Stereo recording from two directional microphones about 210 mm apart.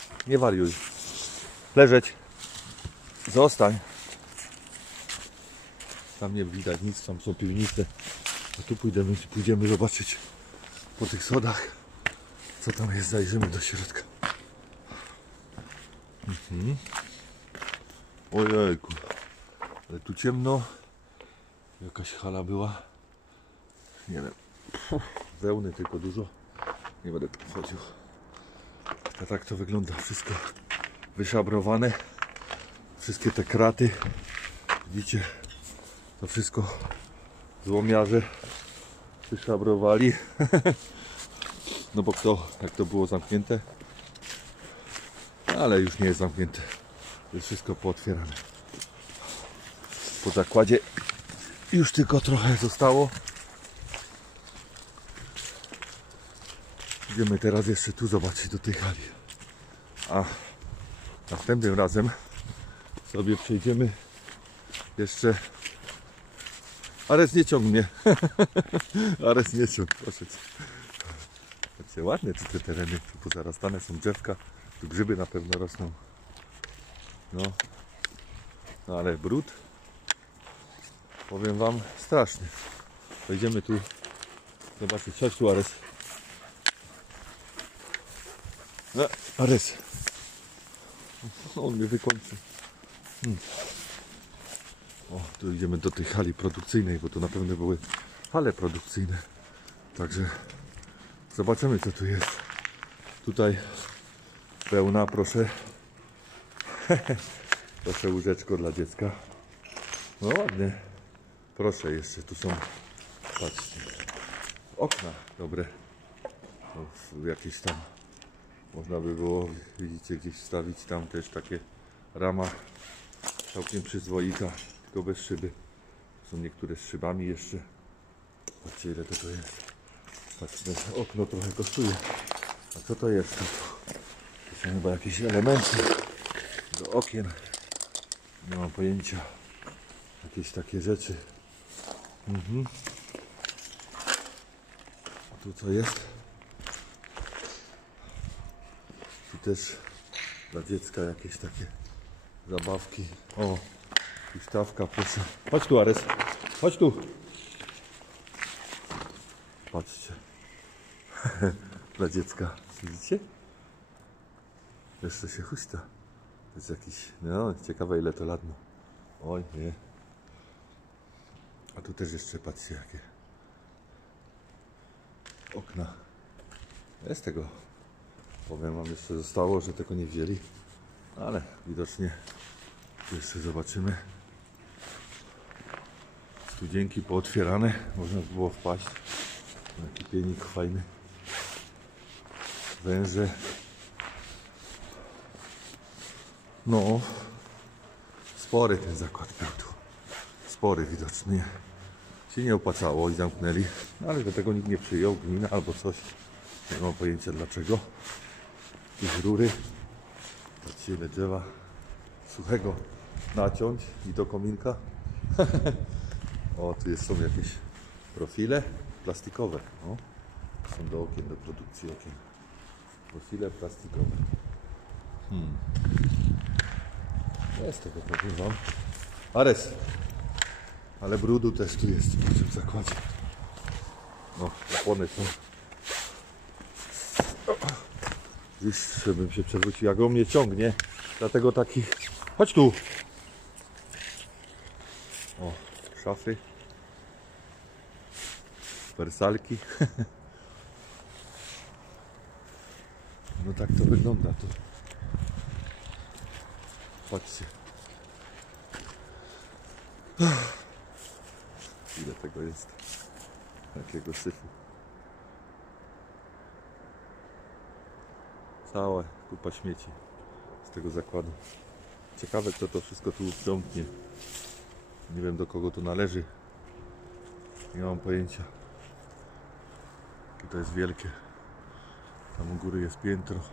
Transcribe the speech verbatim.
Nie wariuj. Leżeć. Zostań. Tam nie widać nic, tam są piwnice. A tu pójdziemy, pójdziemy zobaczyć po tych schodach, co tam jest. Zajrzymy do środka. Mhm. Ojejku. Ale tu ciemno. Jakaś hala była. Nie wiem. Wełny tylko dużo. Nie będę tu chodził. A tak to wygląda. Wszystko wyszabrowane. Wszystkie te kraty. Widzicie? To wszystko złomiarze wyszabrowali. No bo kto, jak to było zamknięte. Ale już nie jest zamknięte. Jest wszystko pootwierane. Po zakładzie już tylko trochę zostało. Idziemy teraz jeszcze tu zobaczyć do tej hali. A następnym razem sobie przejdziemy jeszcze. Ares nie ciągnie. Ares nie ciąg, proszę. Patrzcie, ładne tu te tereny. Tu pozarastane są drzewka. Tu grzyby na pewno rosną. No. No ale brud. Powiem wam, straszny. Wejdziemy tu zobaczyć. Chodź tu, Ares. No, Ares. On mnie wykończy. Hmm. O, tu idziemy do tej hali produkcyjnej, bo to na pewno były hale produkcyjne. Także zobaczymy, co tu jest. Tutaj pełna, proszę. Proszę, łóżeczko dla dziecka. No ładnie. Proszę, jeszcze tu są, patrzcie, okna dobre. No, jakieś tam można by było, widzicie, gdzieś wstawić tam też takie rama całkiem przyzwoita, tylko bez szyby. Są niektóre z szybami jeszcze. Patrzcie, ile to, to jest. Patrzcie, okno trochę kosztuje. A co to jest? To są chyba jakieś elementy do okien. Nie mam pojęcia. Jakieś takie rzeczy. Mhm. A tu co jest? Tu też dla dziecka jakieś takie zabawki. O, huśtawka, proszę. Chodź tu, Ares. Chodź tu. Patrzcie. Dla dziecka. Widzicie? Jeszcze się huśta. To jest jakiś... No, ciekawe, ile to lat ma. Oj, nie. A tu też jeszcze, patrzcie, jakie okna. Jest tego. Powiem wam, jeszcze zostało, że tego nie wzięli. Ale widocznie jeszcze zobaczymy. Studzienki pootwierane. Można było wpaść. Jaki pienik fajny. Węże. No. Spory ten zakład był tu. Spory widocznie. Się nie opłacało i zamknęli. Ale do tego nikt nie przyjął. Gmina albo coś. Nie mam pojęcia dlaczego. Jakieś rury. Patrzcie, ile drzewa suchego naciąć i do kominka. O, tu jest, są jakieś profile plastikowe. O, są do okien, do produkcji okien. Profile plastikowe. Hmm. Jest tego, powiem wam. Ares. Ale brudu też tu jest w tym zakładzie. No, opony są. Gdzieś żebym się przewrócił, jak o mnie ciągnie. Dlatego taki... Chodź tu! O, szafy. Wersalki. No tak to wygląda tu. Patrzcie. Ile tego jest? Jakiego syfu. Cała kupa śmieci z tego zakładu. Ciekawe, kto to wszystko tu uprzątnie. Nie wiem, do kogo to należy. Nie mam pojęcia. To jest wielkie. Tam u góry jest piętro.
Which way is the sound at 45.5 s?
20° left (ahead or behind).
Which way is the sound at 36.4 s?
15° left (ahead or behind).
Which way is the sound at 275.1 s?
15° left (ahead or behind).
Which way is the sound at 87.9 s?
45° left (ahead or behind).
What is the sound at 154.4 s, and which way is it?
Speech, 15° left (ahead or behind).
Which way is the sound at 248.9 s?
10° left (ahead or behind).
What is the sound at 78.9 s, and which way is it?
Speech, 10° left (ahead or behind).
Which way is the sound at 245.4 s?
10° left (ahead or behind).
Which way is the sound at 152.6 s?
20° left (ahead or behind).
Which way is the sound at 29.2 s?
10° left (ahead or behind).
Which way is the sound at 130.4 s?
10° left (ahead or behind).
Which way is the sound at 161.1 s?
5° left (ahead or behind).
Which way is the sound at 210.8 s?
15° left (ahead or behind).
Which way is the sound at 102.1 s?
5° right (ahead or behind).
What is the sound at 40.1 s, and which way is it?
Speech, 15° left (ahead or behind).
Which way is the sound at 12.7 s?
15° left (ahead or behind).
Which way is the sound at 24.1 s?
15° left (ahead or behind).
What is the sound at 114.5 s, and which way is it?
Speech, 5° left (ahead or behind).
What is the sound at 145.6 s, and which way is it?
Speech, 20° left (ahead or behind).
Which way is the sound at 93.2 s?
15° left (ahead or behind).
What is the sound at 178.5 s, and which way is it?
Speech, 15° left (ahead or behind).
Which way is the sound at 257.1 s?
20° left (ahead or behind).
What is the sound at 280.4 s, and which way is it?
Speech, 5° left (ahead or behind).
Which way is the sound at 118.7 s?
10° left (ahead or behind).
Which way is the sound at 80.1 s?
35° left (ahead or behind).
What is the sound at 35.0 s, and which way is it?
Speech, 10° left (ahead or behind).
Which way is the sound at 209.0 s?
10° left (ahead or behind).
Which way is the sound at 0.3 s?
10° left (ahead or behind).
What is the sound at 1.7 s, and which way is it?
Speech, 10° left (ahead or behind).